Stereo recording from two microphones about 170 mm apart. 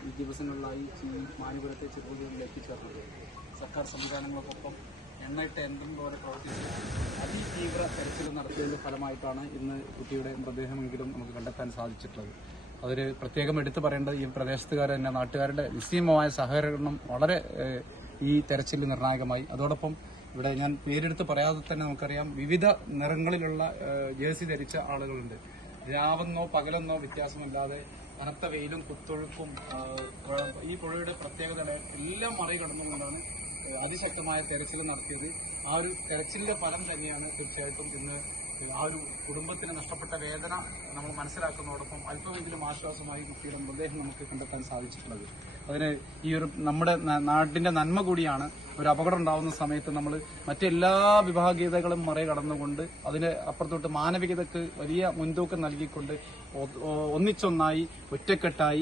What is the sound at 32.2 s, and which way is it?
A man's voice, 50° right (ahead or behind).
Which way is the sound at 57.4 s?
Centre (ahead or behind).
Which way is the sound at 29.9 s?
25° right (ahead or behind).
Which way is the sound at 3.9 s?
30° left (ahead or behind).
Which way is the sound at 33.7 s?
65° right (ahead or behind).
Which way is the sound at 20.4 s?
30° right (ahead or behind).